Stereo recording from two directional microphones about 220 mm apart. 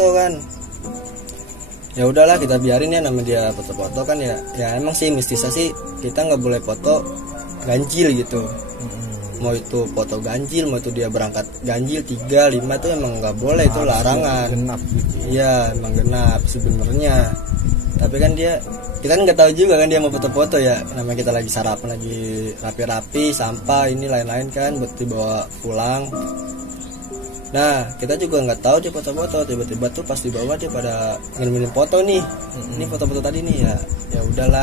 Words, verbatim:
kan. Ya udahlah kita biarin ya, nama dia foto-foto kan ya. Ya emang sih mistisnya sih kita nggak boleh foto ganjil gitu. Hmm. Mau itu foto ganjil, mau itu dia berangkat ganjil tiga, lima itu emang nggak boleh, nah, itu larangan. Genap gitu. Iya emang genap sebenarnya. Tapi kan dia, kita kan nggak tahu juga kan dia mau foto-foto ya. Namanya kita lagi sarapan, lagi rapi-rapi, sampah ini lain-lain kan buat dibawa pulang. Nah kita juga nggak tahu dia foto-foto, tiba-tiba tuh pas dibawa dia pada ngirim-ngirim foto nih, mm-hmm. ini foto-foto tadi nih ya, ya udahlah.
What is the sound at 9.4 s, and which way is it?
A man's voice, 30° right (ahead or behind).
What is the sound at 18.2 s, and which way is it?
Speech, 30° right (ahead or behind).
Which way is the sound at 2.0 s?
30° right (ahead or behind).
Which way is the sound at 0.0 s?
30° right (ahead or behind).